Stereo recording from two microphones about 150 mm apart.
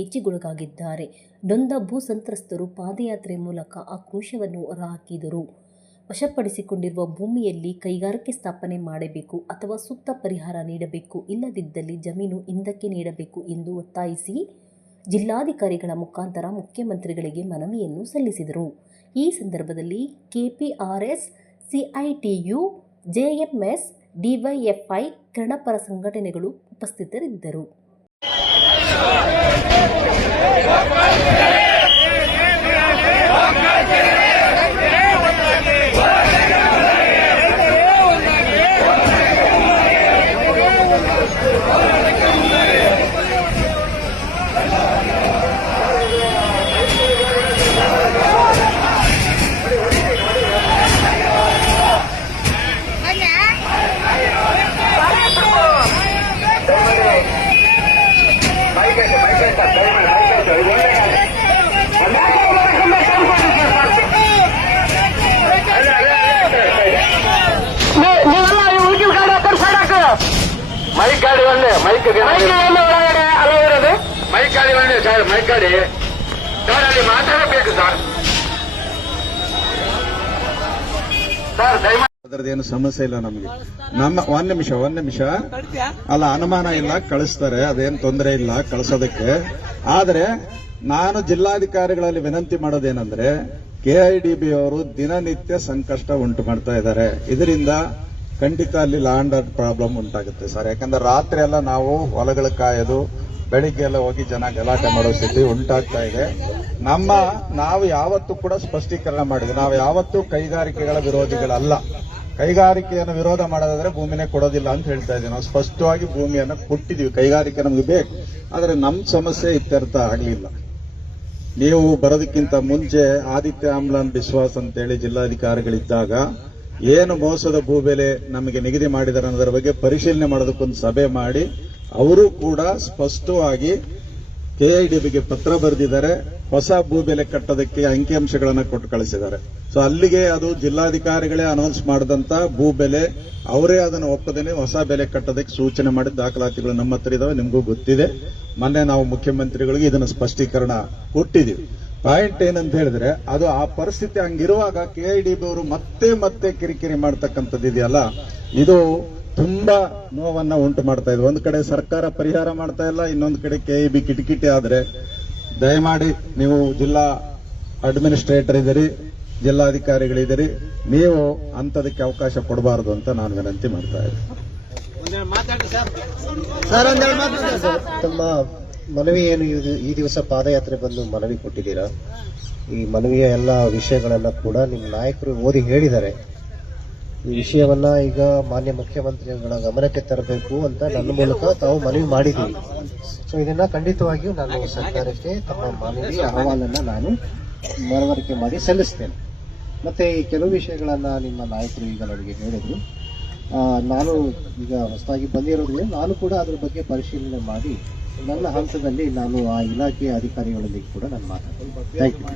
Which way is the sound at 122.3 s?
5° left (ahead or behind).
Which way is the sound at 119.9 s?
Centre (ahead or behind).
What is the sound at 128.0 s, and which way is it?
A man's voice, 20° right (ahead or behind).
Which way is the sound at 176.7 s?
15° right (ahead or behind).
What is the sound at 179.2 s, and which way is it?
A man's voice, 35° right (ahead or behind).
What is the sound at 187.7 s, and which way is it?
Speech, 25° right (ahead or behind).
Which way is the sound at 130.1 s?
5° right (ahead or behind).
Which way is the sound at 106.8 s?
10° right (ahead or behind).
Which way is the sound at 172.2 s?
25° right (ahead or behind).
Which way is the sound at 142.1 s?
10° right (ahead or behind).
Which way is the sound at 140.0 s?
5° right (ahead or behind).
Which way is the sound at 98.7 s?
25° right (ahead or behind).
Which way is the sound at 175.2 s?
45° left (ahead or behind).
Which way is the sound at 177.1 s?
5° left (ahead or behind).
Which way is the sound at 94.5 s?
Centre (ahead or behind).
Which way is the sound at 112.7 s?
15° right (ahead or behind).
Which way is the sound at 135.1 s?
15° right (ahead or behind).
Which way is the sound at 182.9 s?
25° right (ahead or behind).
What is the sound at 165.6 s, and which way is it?
A man's voice, 10° right (ahead or behind).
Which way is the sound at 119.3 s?
20° right (ahead or behind).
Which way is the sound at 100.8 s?
5° right (ahead or behind).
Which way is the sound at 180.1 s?
20° right (ahead or behind).